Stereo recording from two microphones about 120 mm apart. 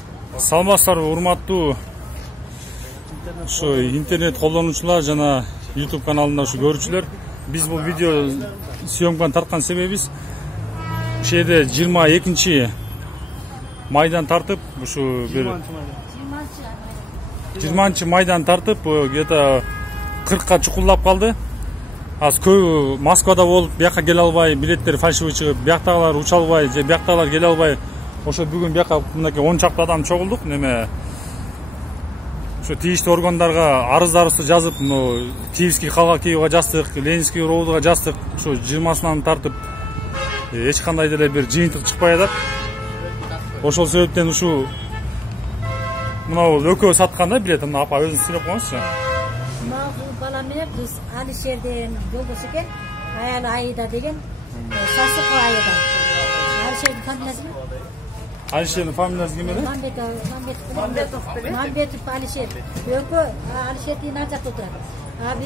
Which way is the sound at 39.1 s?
30° right (ahead or behind).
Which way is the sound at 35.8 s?
15° right (ahead or behind).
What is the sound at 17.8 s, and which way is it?
Speech, 35° right (ahead or behind).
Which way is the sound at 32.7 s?
25° right (ahead or behind).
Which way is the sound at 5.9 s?
50° right (ahead or behind).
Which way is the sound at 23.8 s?
30° right (ahead or behind).